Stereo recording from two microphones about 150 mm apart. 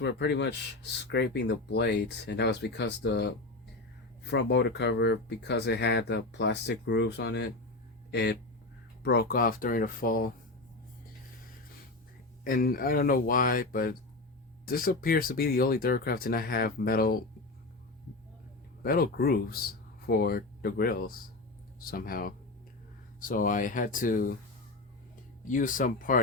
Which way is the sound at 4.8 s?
90° left.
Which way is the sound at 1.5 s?
90° left.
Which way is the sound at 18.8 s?
85° left.